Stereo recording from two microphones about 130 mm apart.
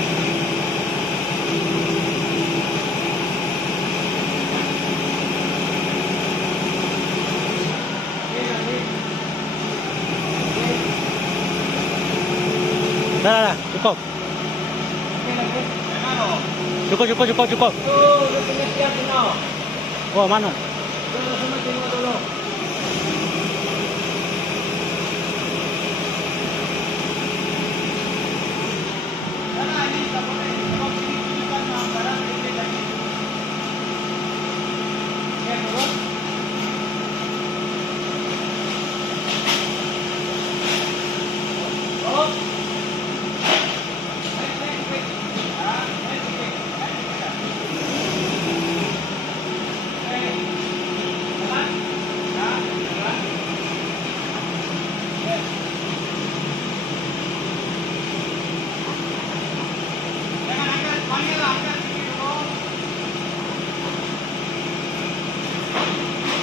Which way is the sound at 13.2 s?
20° right (ahead or behind).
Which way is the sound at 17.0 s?
25° right (ahead or behind).